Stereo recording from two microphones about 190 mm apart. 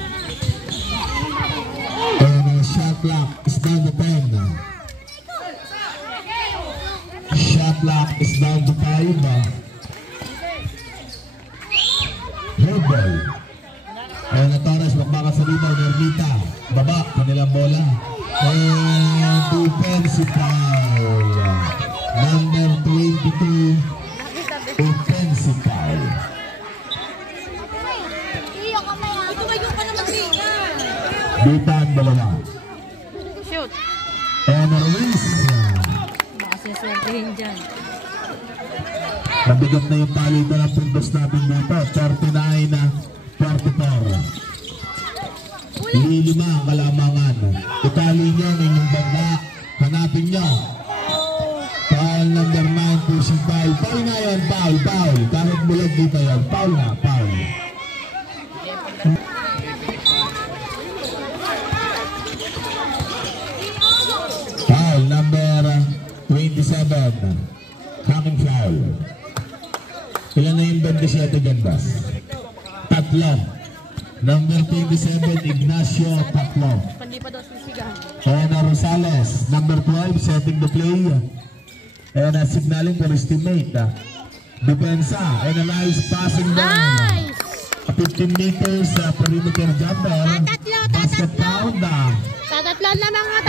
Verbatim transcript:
Shot clock is down to ten. Shot clock is down to five. Herbal. Ayun na Torres, magbakas sa rebound. Ermita, baba, kanilang bola. And defensive foul. Number twenty-two, offensive foul. Bitan, dalawa. Shoot. And Ruiz. Baka saswertihin dyan. Nabigat na yung palitan ng puntos natin dito. thirty-nine forty-four. Lilima ang kalamangan. Itali nyo ng inyong banda. Hanapin nyo. Foul number nine, pushing foul. Foul na yun, foul, foul. Kahit bulag dito yun. Foul na, foul. Foul number twenty-seven. Coming foul. Ilan na yung twenty-seven gandas? Tatlo. Number twenty-seven, Ignacio, tatlo. Ana Rosales, number twelve, setting the play. And uh, signaling for his teammate. Uh, Depensa, and a nice passing down. Nice. Uh, fifteen meters uh, perimeter jumper. Basket foul. Tatatlo na mga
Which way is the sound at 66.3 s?
60° left (ahead or behind).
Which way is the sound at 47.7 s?
50° left (ahead or behind).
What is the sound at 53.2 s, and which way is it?
Music, 65° left (ahead or behind).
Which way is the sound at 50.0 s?
60° left (ahead or behind).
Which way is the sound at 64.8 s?
60° left (ahead or behind).